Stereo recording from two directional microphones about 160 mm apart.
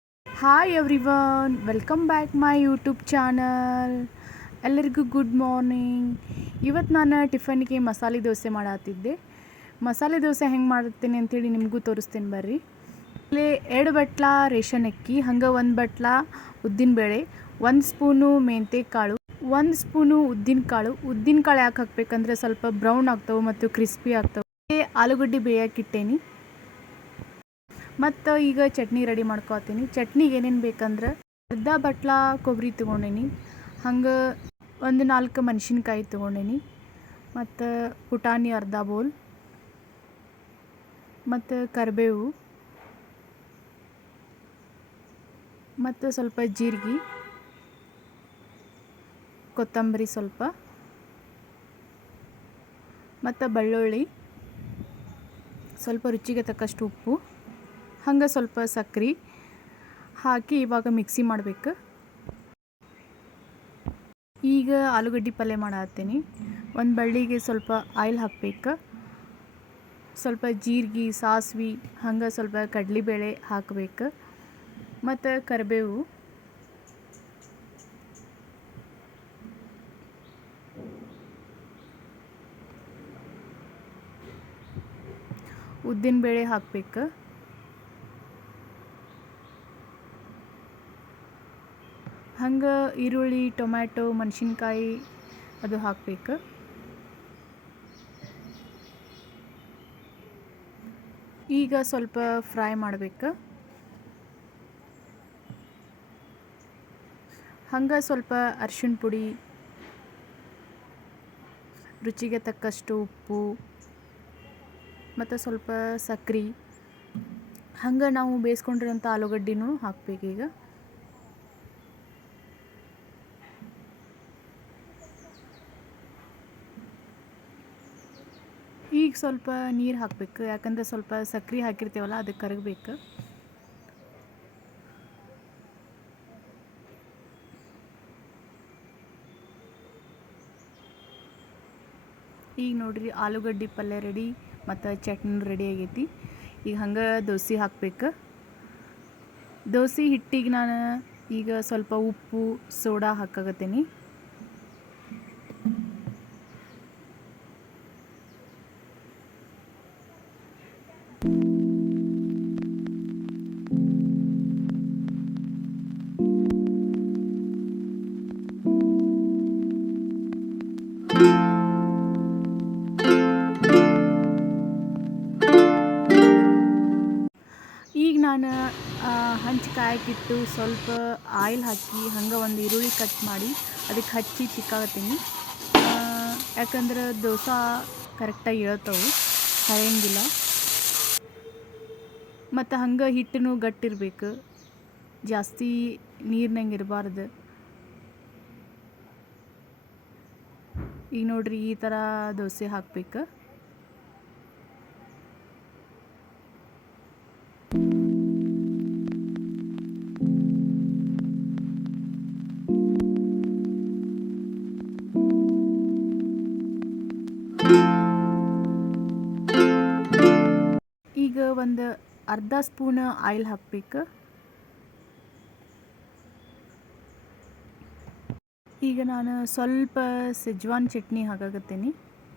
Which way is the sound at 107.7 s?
Centre (ahead or behind).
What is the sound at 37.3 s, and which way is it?
A woman's voice, 5° left (ahead or behind).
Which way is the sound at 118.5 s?
5° left (ahead or behind).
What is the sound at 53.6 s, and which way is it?
A woman's voice, centre (ahead or behind).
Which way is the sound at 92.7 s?
35° left (ahead or behind).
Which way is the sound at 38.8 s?
30° left (ahead or behind).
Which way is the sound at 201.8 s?
10° left (ahead or behind).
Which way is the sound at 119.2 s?
35° left (ahead or behind).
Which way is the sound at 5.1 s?
30° left (ahead or behind).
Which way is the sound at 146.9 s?
40° left (ahead or behind).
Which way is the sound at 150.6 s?
10° left (ahead or behind).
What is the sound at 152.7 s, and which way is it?
Speech, 15° left (ahead or behind).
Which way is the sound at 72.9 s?
35° left (ahead or behind).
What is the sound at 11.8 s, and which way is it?
A woman's voice, centre (ahead or behind).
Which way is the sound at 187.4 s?
30° left (ahead or behind).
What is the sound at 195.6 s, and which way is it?
Speech, 40° left (ahead or behind).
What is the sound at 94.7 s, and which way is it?
Speech, 40° left (ahead or behind).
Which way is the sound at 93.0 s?
40° left (ahead or behind).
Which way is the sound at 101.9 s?
30° left (ahead or behind).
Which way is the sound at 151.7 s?
40° left (ahead or behind).